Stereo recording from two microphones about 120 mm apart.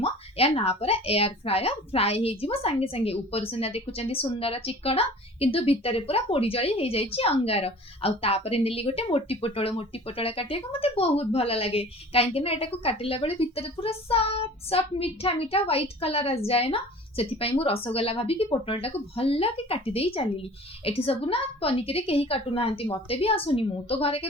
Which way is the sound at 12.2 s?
55° left (ahead or behind).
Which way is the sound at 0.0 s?
55° left (ahead or behind).